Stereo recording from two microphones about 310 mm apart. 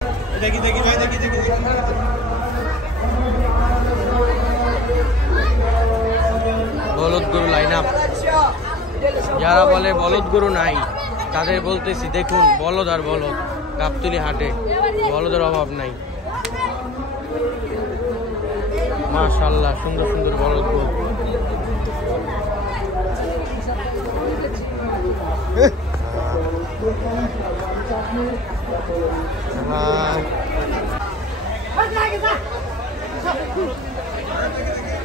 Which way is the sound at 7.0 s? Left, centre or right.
Centre.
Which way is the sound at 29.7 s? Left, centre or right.
Centre.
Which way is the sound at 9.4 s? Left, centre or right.
Centre.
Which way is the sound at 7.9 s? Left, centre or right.
Right.